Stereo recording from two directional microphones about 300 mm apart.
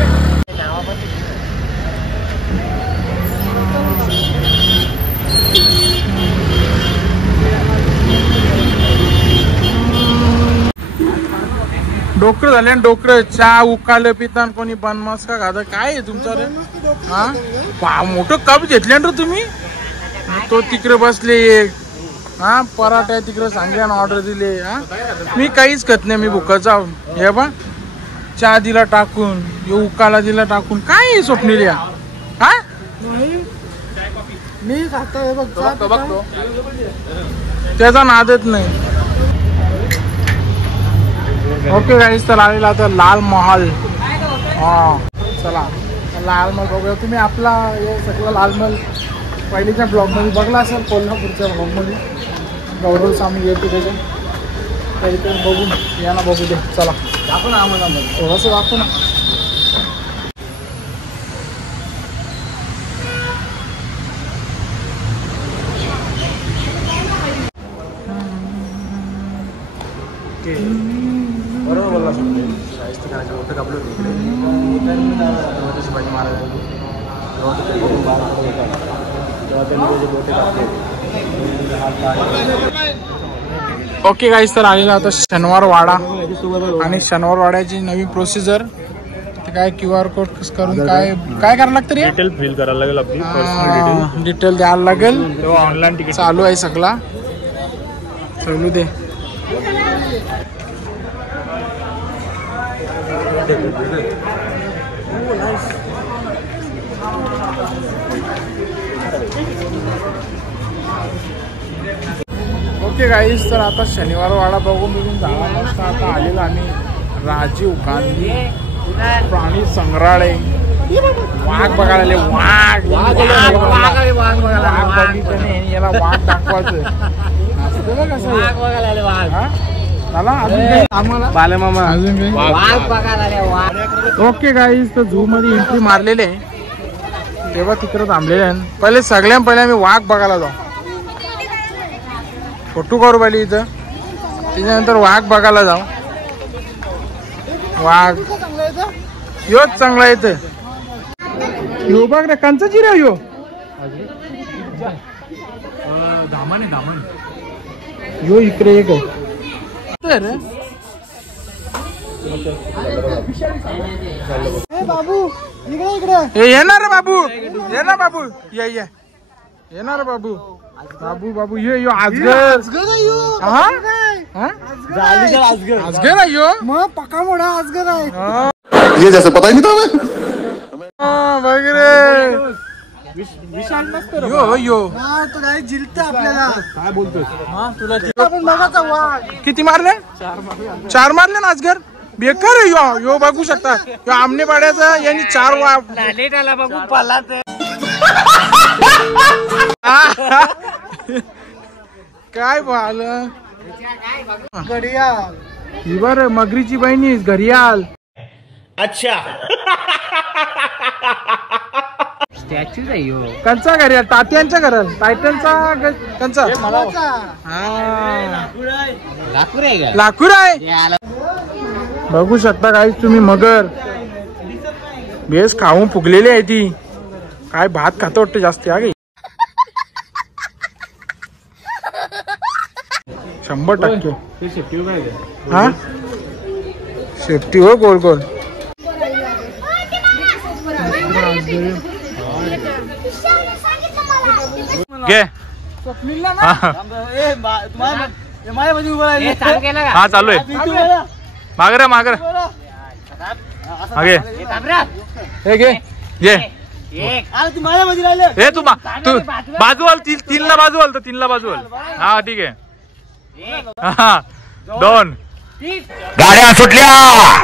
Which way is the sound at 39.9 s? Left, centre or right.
Centre.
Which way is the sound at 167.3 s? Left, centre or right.
Left.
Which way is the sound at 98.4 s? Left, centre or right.
Centre.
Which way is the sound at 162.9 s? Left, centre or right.
Centre.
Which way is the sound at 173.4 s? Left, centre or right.
Centre.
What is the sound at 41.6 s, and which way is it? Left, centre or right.
Speech, centre.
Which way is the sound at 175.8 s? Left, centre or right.
Centre.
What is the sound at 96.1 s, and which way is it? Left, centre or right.
Speech, centre.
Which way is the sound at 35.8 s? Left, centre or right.
Centre.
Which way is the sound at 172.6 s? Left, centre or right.
Centre.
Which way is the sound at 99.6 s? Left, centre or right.
Left.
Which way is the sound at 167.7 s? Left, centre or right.
Centre.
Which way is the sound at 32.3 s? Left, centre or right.
Centre.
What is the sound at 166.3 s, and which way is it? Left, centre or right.
Speech, centre.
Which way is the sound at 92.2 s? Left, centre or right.
Left.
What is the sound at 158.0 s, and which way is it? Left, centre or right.
Speech, centre.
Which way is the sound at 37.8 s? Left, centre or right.
Centre.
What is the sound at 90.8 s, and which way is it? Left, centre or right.
Speech, centre.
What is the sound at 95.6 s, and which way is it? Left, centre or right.
A man's voice, left.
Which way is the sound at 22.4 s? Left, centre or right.
Centre.